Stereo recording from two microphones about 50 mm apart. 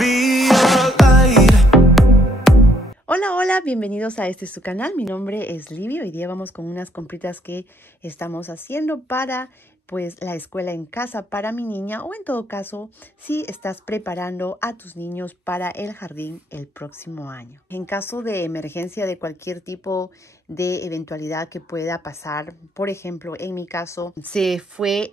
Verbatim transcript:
Hola, hola, bienvenidos a este su canal. Mi nombre es Libby. Hoy día vamos con unas compritas que estamos haciendo para pues la escuela en casa para mi niña, o en todo caso si estás preparando a tus niños para el jardín el próximo año. En caso de emergencia, de cualquier tipo de eventualidad que pueda pasar, por ejemplo, en mi caso se fue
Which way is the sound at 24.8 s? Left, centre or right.
Centre.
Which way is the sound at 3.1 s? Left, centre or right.
Left.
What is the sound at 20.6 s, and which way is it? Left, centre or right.
A woman's voice, left.